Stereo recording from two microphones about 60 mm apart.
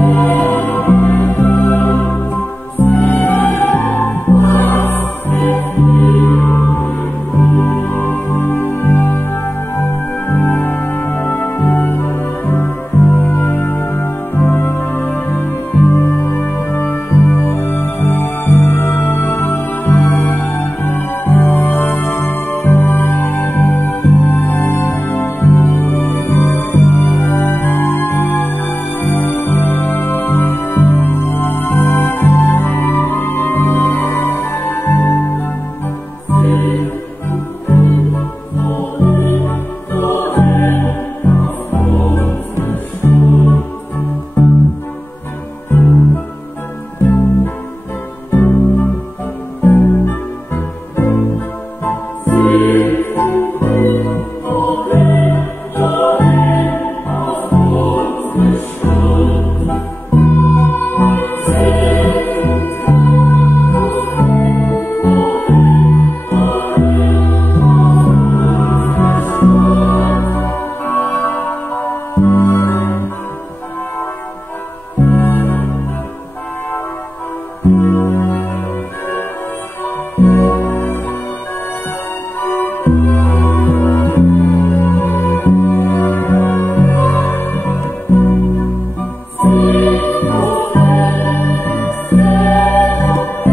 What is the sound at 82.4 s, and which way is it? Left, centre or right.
Music, left.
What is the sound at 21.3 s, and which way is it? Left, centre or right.
Music, left.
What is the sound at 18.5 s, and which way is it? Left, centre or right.
Music, left.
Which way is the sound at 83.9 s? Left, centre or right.
Left.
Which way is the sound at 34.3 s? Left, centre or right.
Left.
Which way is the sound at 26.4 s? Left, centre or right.
Left.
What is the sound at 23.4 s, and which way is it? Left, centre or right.
Music, left.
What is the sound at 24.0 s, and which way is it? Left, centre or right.
Music, left.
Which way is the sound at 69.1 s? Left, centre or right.
Left.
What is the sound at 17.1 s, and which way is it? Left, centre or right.
Music, left.